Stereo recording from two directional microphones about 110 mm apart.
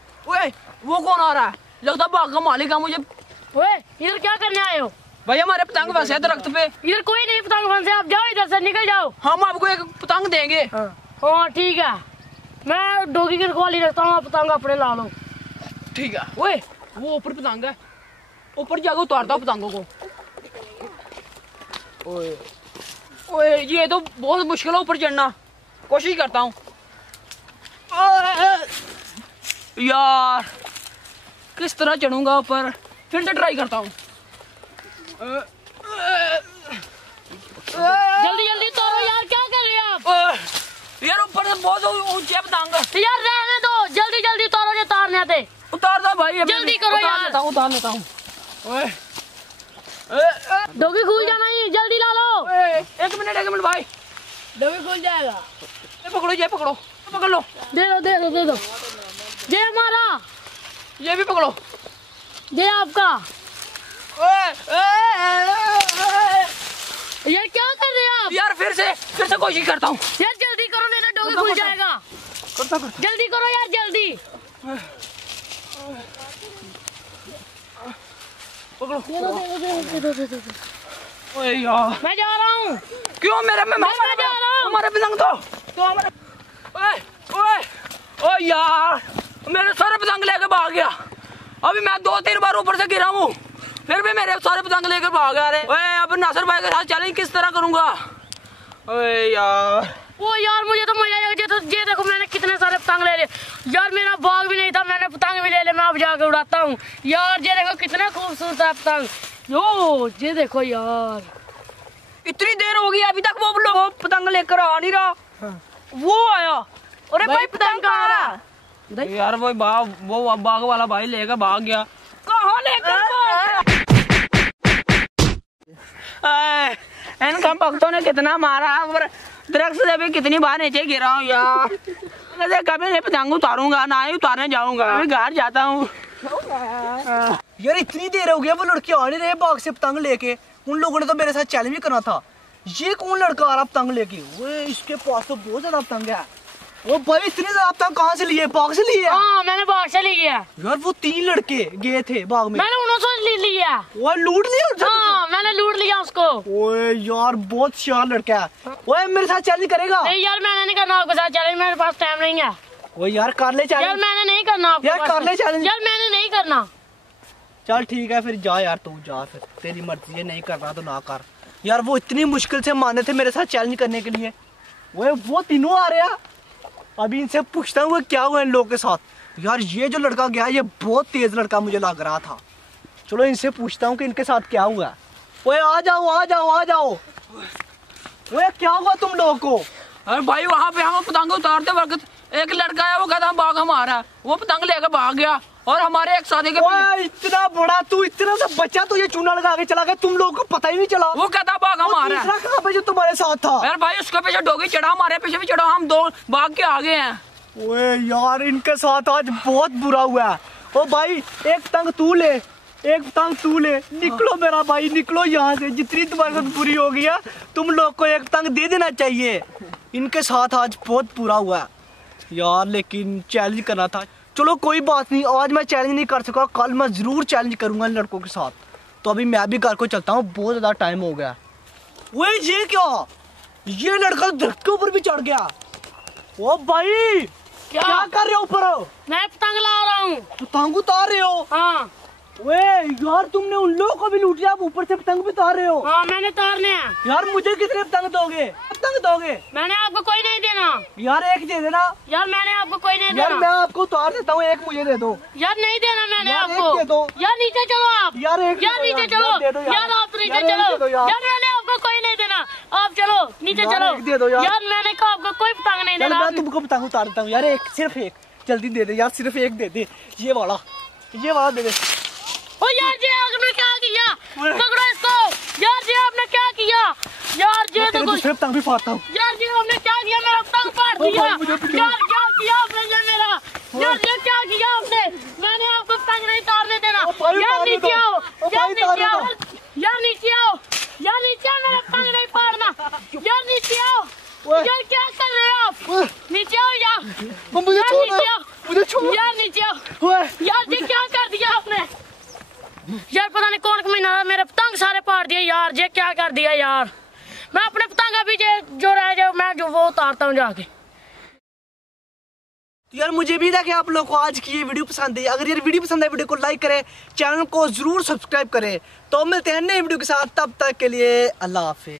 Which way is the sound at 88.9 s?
25° left (ahead or behind).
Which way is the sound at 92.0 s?
Centre (ahead or behind).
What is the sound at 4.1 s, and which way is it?
Speech, 20° left (ahead or behind).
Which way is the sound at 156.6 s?
15° left (ahead or behind).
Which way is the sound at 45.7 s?
15° left (ahead or behind).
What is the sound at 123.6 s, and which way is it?
Whack, centre (ahead or behind).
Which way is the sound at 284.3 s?
15° left (ahead or behind).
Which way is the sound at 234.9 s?
50° right (ahead or behind).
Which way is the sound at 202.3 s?
20° left (ahead or behind).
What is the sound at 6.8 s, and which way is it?
Speech, 15° left (ahead or behind).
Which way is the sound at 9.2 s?
5° right (ahead or behind).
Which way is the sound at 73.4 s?
45° left (ahead or behind).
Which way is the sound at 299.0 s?
15° left (ahead or behind).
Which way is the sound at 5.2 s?
10° right (ahead or behind).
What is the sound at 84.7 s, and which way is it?
Speech, 5° right (ahead or behind).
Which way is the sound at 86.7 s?
5° left (ahead or behind).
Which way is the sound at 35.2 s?
5° left (ahead or behind).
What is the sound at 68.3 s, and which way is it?
Speech, 5° right (ahead or behind).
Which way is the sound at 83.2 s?
15° right (ahead or behind).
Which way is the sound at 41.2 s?
40° left (ahead or behind).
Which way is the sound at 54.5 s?
55° right (ahead or behind).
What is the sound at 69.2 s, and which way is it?
Speech, 5° right (ahead or behind).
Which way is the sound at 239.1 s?
10° left (ahead or behind).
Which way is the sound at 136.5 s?
35° left (ahead or behind).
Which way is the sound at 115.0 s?
15° left (ahead or behind).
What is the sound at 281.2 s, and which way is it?
Speech, centre (ahead or behind).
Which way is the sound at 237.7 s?
15° left (ahead or behind).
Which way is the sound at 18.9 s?
5° left (ahead or behind).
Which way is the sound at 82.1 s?
25° left (ahead or behind).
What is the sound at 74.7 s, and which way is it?
Speech, centre (ahead or behind).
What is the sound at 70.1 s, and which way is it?
Speech, 25° left (ahead or behind).